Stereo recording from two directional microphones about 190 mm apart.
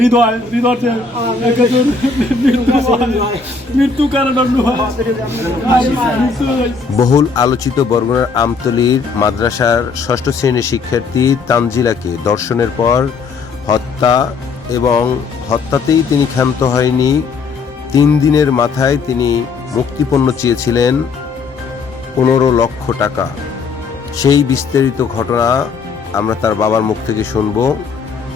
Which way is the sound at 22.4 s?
15° left (ahead or behind).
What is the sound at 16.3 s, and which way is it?
Speech, 15° left (ahead or behind).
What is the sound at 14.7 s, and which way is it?
Speech, 20° left (ahead or behind).